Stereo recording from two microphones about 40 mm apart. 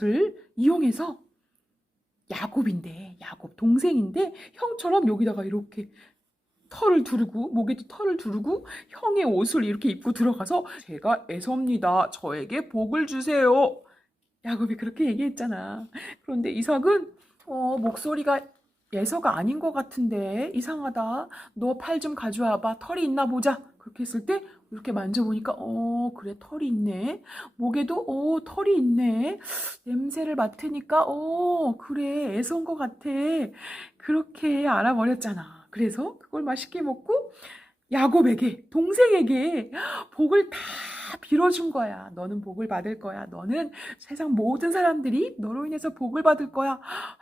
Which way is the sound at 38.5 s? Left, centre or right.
Right.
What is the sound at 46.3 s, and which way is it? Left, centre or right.
Speech, right.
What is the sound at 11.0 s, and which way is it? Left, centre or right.
Speech, right.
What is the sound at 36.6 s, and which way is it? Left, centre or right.
Speech, centre.